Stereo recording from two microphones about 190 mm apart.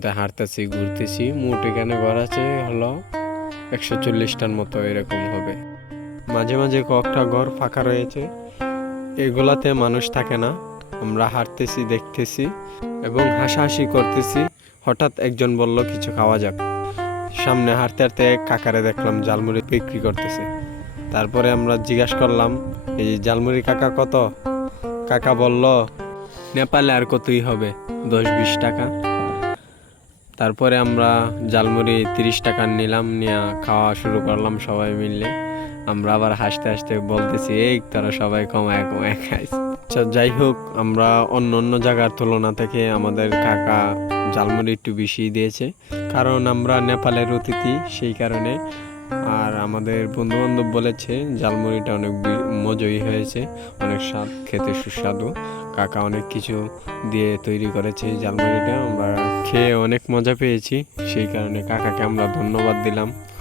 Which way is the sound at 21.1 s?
45° left (ahead or behind).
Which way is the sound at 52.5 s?
40° left (ahead or behind).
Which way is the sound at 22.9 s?
40° left (ahead or behind).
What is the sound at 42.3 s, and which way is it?
Speech, 45° left (ahead or behind).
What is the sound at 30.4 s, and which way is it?
Music, 50° left (ahead or behind).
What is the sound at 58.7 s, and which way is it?
Speech, 40° left (ahead or behind).